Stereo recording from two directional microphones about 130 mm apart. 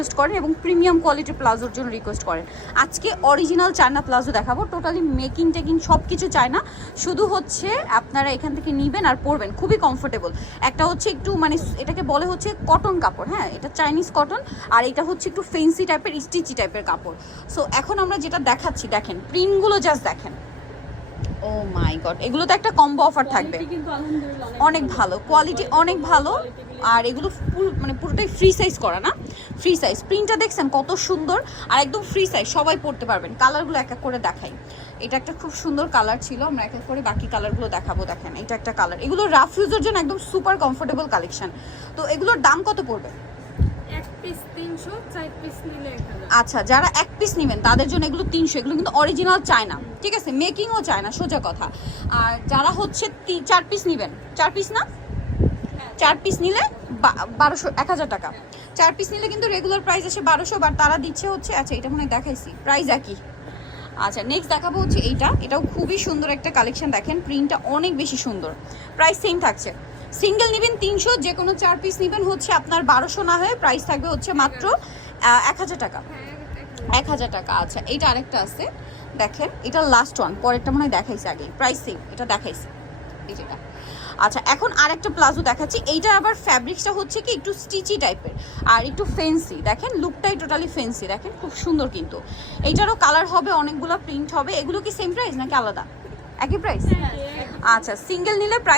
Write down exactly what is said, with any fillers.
Request করেন এবং premium কোয়ালিটির প্লাজোর জন্য রিকোয়েস্ট করেন। আজকে অরিজিনাল চায়না প্লাজো দেখাবো, টোটালি মেকিং টেকিং সব কিছু চায়না, শুধু হচ্ছে আপনারা এখান থেকে নেবেন আর পরবেন, খুবই কমফোর্টেবল। একটা হচ্ছে একটু মানে এটাকে বলে হচ্ছে কটন কাপড়, হ্যাঁ এটা চাইনিজ কটন, আর এটা হচ্ছে একটু ফেন্সি টাইপের স্টিচি টাইপের কাপড়। সো এখন আমরা যেটা দেখাচ্ছি দেখেন প্রিন্টগুলো জাস্ট দেখেন, ও মাই গড, এগুলো তো একটা কম্বো অফার থাকবে, অনেক ভালো কোয়ালিটি, অনেক ভালো। আর এগুলো ফুল মানে পুরোটাই ফ্রি সাইজ করা না, ফ্রি সাইজ। প্রিন্টটা দেখছেন কত সুন্দর, আর একদম ফ্রি সাইজ, সবাই পরতে পারবেন। কালারগুলো এক এক করে দেখাই। এটা একটা খুব সুন্দর কালার ছিল, আমরা এক এক করে বাকি কালারগুলো দেখাবো। দেখেন এটা একটা কালার, এগুলো রাফ ইউজের জন্য একদম সুপার কমফোর্টেবল কালেকশন। তো এগুলোর দাম কত পড়বে? আচ্ছা, যারা এক পিস নেবেন তাদের জন্য এগুলো তিনশো, এগুলো কিন্তু অরিজিনাল চায়না, ঠিক আছে, মেকিংও চায়না, সোজা কথা। আর যারা হচ্ছে চার পিস নেবেন, চার পিস না চার পিস নিলে বারোশো এক হাজার টাকা, চার পিস নিলে কিন্তু রেগুলার প্রাইস আসে বারোশো, বাট তারা দিচ্ছে হচ্ছে, আচ্ছা এটা মনে হয় দেখাইছি, প্রাইস একই। আচ্ছা নেক্সট দেখাবো হচ্ছে এইটা, এটাও খুবই সুন্দর একটা কালেকশন, দেখেন প্রিন্টটা অনেক বেশি সুন্দর, প্রাইস সেম থাকছে। সিঙ্গেল নেবেন তিনশো, যে কোনো চার পিস নেবেন হচ্ছে আপনার বারোশো না হয়ে প্রাইস থাকবে হচ্ছে মাত্র এক হাজার টাকা, এক হাজার টাকা। আচ্ছা এইটা আরেকটা আছে দেখেন, এটা লাস্ট ওয়ান, পরেরটা মনে হয় দেখাইছে আগে, প্রাইস সেম, এটা দেখাইছে এই যেটা। আচ্ছা এখন আরেকটা প্লাজো দেখাচ্ছি, এইটা আবার ফ্যাব্রিক্সটা হচ্ছে কি একটু স্টিচি টাইপের আর একটু ফেন্সি, দেখেন লুকটাই টোটালি ফেন্সি, দেখেন খুব সুন্দর। কিন্তু এইটারও কালার হবে, অনেকগুলো প্রিন্ট হবে। এগুলো কি সেম প্রাইস নাকি আলাদা? একই প্রাইস? আচ্ছা সিঙ্গেল নিলে প্রাইস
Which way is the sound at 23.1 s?
25° left (ahead or behind).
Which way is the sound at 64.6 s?
90° left.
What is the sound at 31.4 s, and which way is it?
A woman's voice, 40° left (ahead or behind).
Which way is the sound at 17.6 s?
70° left (ahead or behind).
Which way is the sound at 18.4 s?
20° left (ahead or behind).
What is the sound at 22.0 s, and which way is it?
Speech, 50° left (ahead or behind).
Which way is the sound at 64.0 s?
35° left (ahead or behind).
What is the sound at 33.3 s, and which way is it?
Speech, 25° left (ahead or behind).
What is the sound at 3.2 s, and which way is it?
A woman's voice, 65° left (ahead or behind).